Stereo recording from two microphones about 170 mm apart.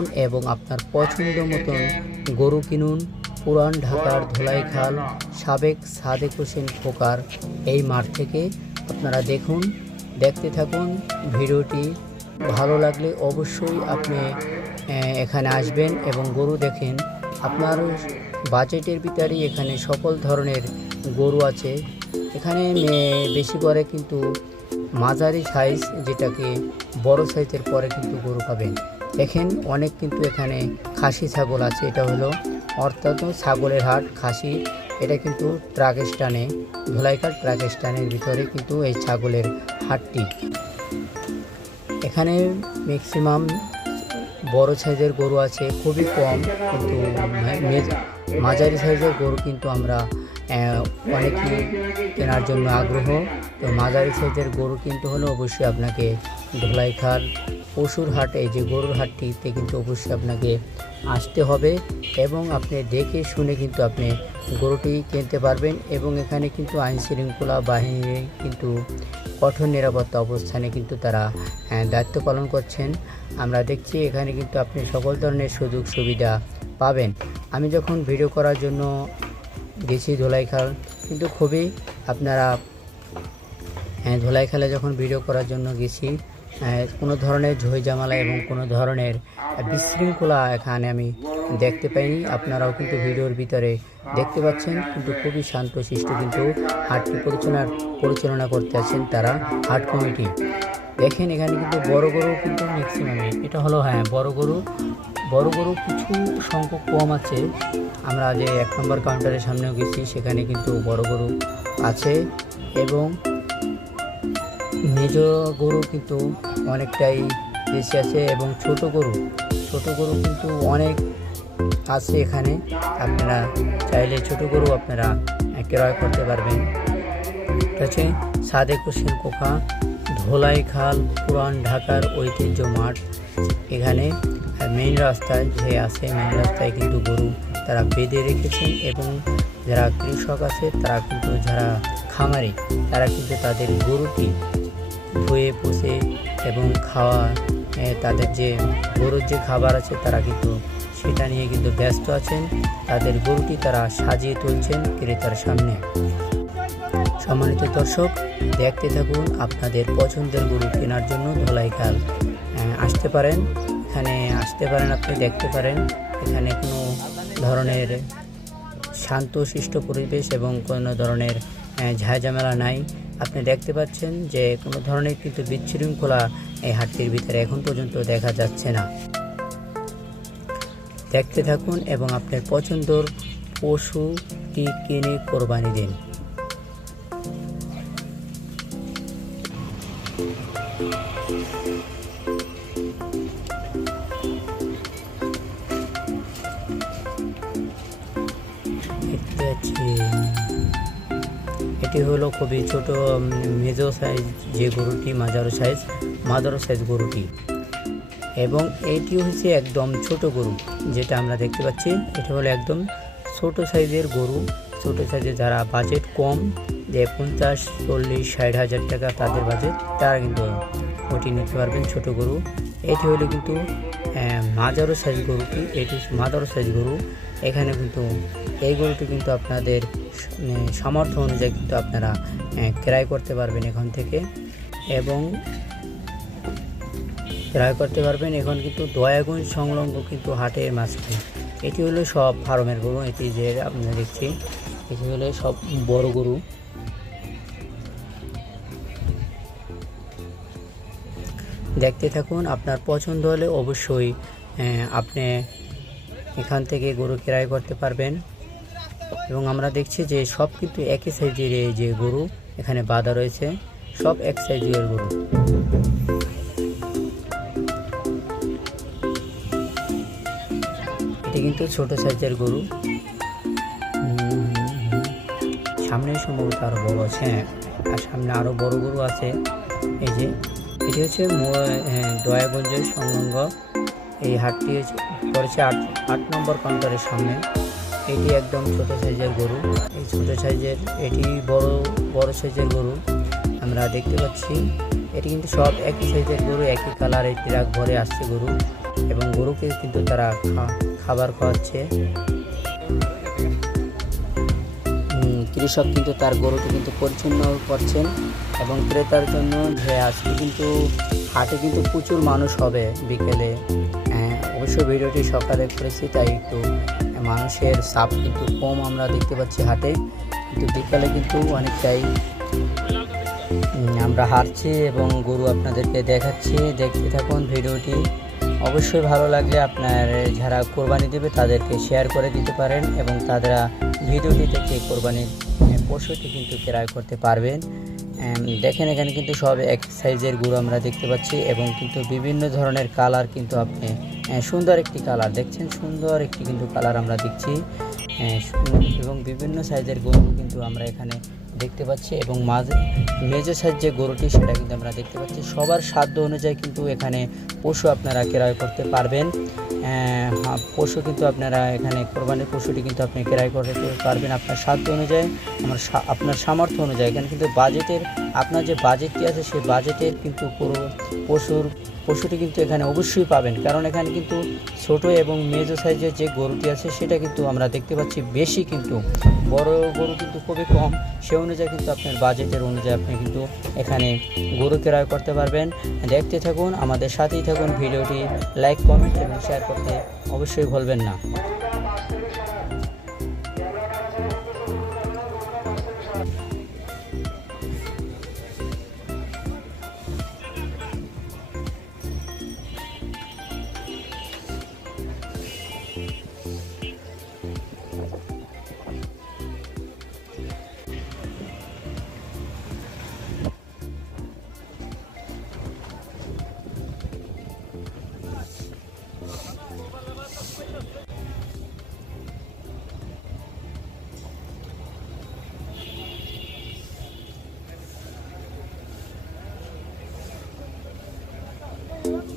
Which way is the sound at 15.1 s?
20° left (ahead or behind).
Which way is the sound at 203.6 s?
10° left (ahead or behind).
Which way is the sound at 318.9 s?
20° left (ahead or behind).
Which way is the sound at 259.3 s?
5° left (ahead or behind).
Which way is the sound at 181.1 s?
15° left (ahead or behind).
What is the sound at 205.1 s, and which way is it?
Speech, 10° left (ahead or behind).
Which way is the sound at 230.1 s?
15° left (ahead or behind).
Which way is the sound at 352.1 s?
Centre (ahead or behind).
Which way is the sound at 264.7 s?
Centre (ahead or behind).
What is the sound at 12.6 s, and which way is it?
Speech, 20° left (ahead or behind).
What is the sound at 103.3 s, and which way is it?
Speech, centre (ahead or behind).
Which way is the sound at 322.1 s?
Centre (ahead or behind).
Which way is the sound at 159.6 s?
20° left (ahead or behind).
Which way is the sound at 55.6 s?
10° left (ahead or behind).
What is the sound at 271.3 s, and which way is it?
Speech, 15° left (ahead or behind).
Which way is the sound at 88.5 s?
10° left (ahead or behind).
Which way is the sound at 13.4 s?
15° left (ahead or behind).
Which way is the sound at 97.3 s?
15° left (ahead or behind).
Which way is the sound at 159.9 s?
Centre (ahead or behind).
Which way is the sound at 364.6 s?
Centre (ahead or behind).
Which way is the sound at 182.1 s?
15° left (ahead or behind).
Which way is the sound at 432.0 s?
Centre (ahead or behind).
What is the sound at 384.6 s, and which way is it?
Speech, 5° left (ahead or behind).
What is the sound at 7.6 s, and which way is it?
Speech, 20° left (ahead or behind).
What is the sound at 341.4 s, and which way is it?
Speech, centre (ahead or behind).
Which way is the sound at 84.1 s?
20° left (ahead or behind).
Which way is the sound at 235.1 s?
Centre (ahead or behind).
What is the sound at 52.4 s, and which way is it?
Speech, 20° left (ahead or behind).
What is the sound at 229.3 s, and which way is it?
Speech, 20° left (ahead or behind).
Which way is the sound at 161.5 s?
15° left (ahead or behind).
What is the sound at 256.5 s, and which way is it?
Speech, 15° left (ahead or behind).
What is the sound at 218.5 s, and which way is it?
Speech, 15° left (ahead or behind).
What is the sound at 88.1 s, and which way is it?
Speech, 5° right (ahead or behind).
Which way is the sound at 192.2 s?
Centre (ahead or behind).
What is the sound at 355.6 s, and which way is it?
Speech, centre (ahead or behind).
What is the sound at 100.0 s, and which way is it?
Speech, centre (ahead or behind).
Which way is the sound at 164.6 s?
5° left (ahead or behind).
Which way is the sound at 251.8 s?
15° left (ahead or behind).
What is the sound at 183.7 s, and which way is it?
Speech, 5° left (ahead or behind).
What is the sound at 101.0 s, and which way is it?
Speech, 15° left (ahead or behind).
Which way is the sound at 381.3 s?
Centre (ahead or behind).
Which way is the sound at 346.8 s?
Centre (ahead or behind).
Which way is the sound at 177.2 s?
20° left (ahead or behind).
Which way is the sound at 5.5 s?
20° left (ahead or behind).